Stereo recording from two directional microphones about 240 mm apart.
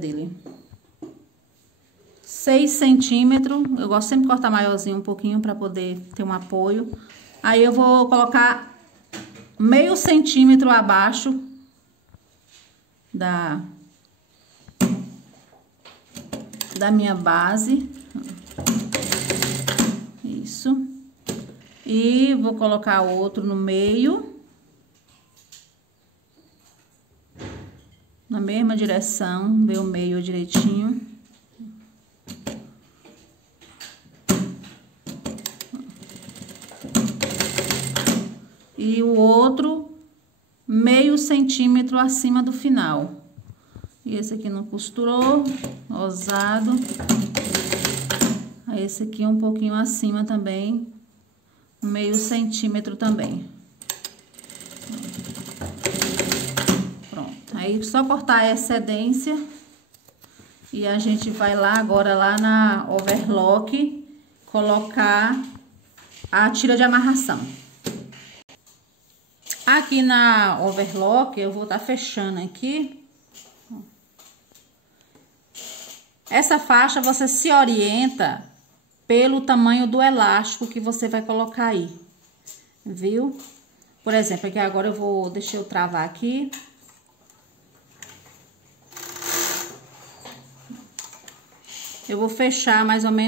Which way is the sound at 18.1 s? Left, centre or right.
Right.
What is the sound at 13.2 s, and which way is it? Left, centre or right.
A woman's voice, right.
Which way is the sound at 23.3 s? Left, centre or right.
Right.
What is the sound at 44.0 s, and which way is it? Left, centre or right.
A woman's voice, right.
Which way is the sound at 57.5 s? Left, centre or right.
Right.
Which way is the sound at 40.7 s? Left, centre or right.
Right.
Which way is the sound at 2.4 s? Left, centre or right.
Right.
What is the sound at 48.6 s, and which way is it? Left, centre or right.
A woman's voice, right.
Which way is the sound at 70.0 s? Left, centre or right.
Right.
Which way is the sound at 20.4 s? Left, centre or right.
Right.